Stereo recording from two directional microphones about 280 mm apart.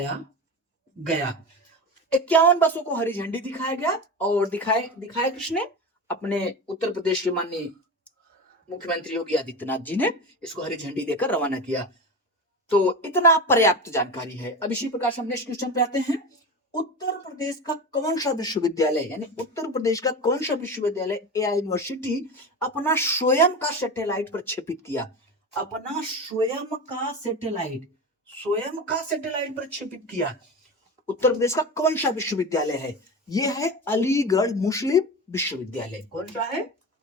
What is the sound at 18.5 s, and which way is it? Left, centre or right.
Speech, centre.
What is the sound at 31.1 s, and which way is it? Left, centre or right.
Speech, centre.